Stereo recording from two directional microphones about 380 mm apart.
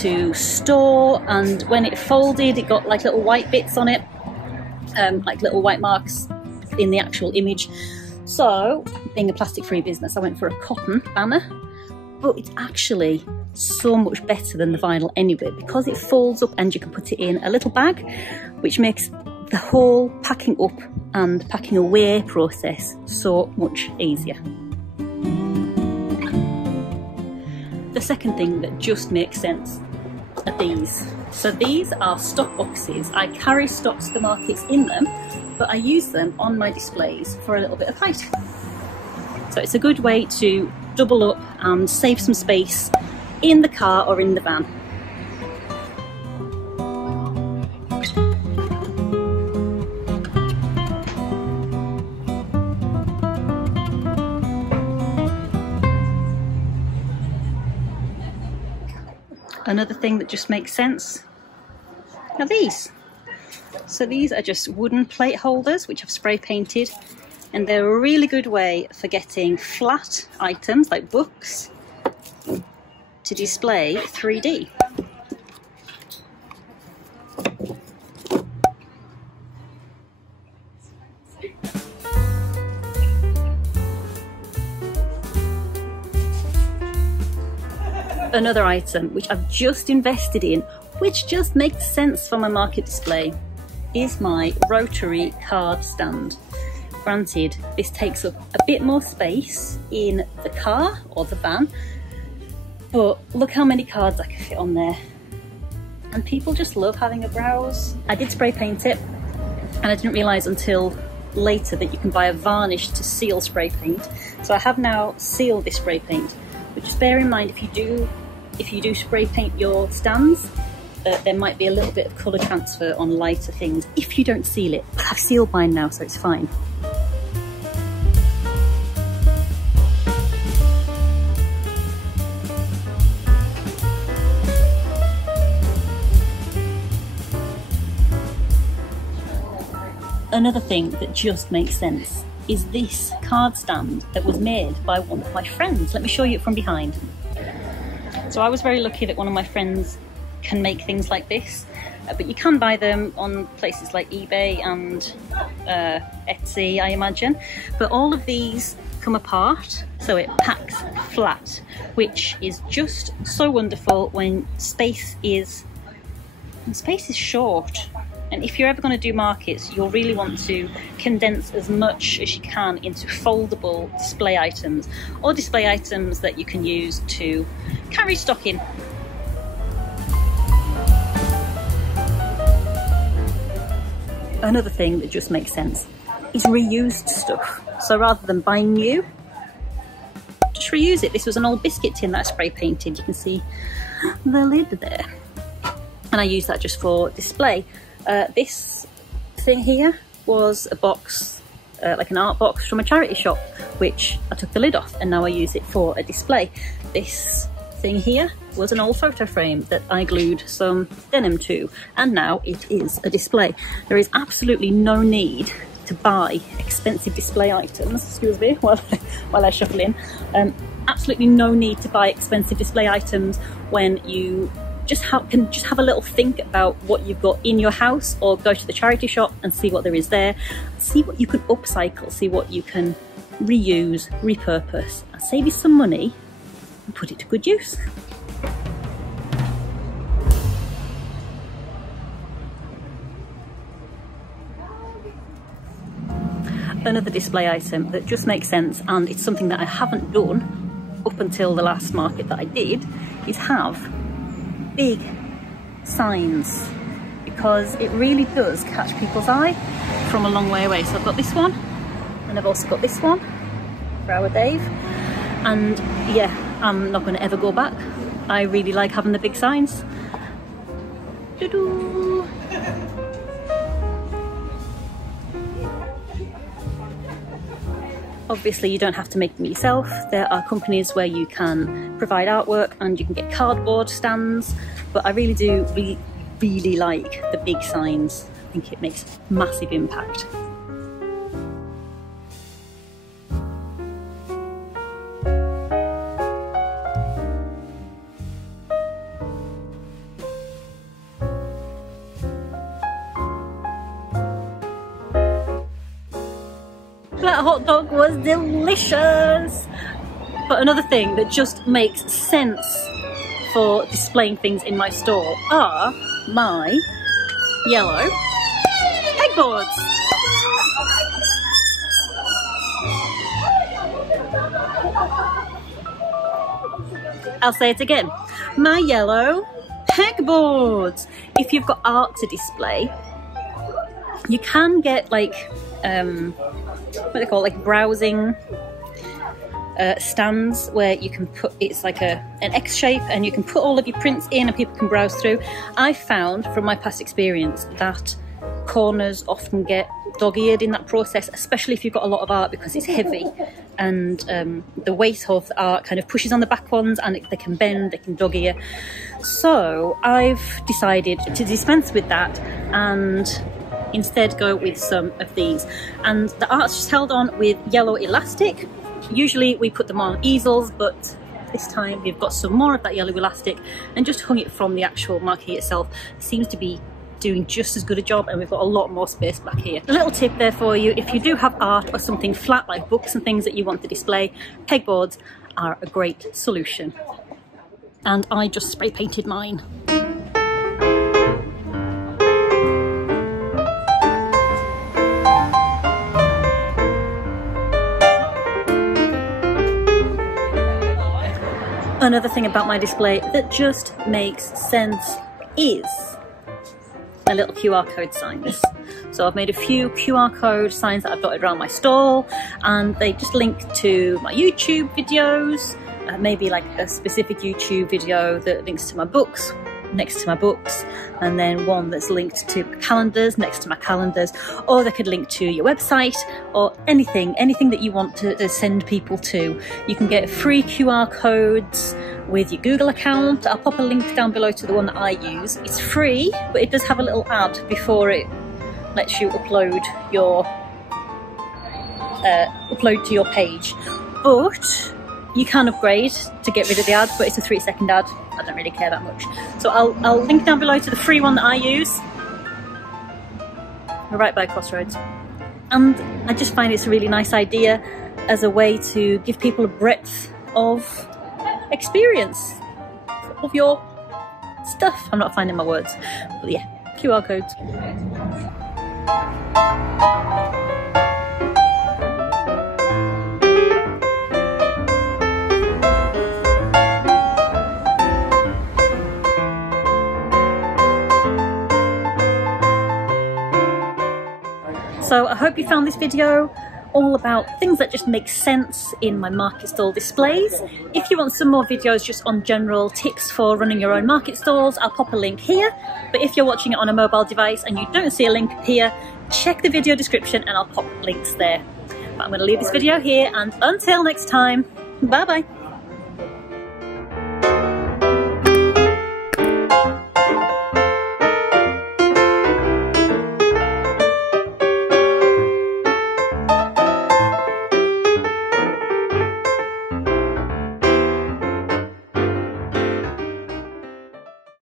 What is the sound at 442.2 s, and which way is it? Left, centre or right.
Speech, centre.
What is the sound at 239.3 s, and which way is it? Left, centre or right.
Music, centre.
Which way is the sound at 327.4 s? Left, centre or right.
Centre.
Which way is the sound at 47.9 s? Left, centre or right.
Centre.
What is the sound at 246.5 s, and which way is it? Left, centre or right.
Speech, centre.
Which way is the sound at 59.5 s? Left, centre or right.
Centre.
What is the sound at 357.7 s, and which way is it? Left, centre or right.
Speech, centre.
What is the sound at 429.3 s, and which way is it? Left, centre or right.
Speech, centre.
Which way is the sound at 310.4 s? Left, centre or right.
Centre.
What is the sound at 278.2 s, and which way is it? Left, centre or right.
Speech, centre.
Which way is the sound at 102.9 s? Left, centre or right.
Centre.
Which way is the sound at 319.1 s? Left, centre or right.
Centre.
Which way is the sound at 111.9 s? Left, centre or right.
Centre.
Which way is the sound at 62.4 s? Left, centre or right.
Centre.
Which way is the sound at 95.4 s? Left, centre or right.
Centre.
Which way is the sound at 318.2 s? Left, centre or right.
Centre.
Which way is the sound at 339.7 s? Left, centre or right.
Centre.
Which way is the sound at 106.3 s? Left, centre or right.
Centre.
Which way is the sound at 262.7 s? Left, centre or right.
Centre.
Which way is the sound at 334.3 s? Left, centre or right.
Centre.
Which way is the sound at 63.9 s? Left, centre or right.
Centre.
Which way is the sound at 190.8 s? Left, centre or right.
Centre.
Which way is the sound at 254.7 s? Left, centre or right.
Centre.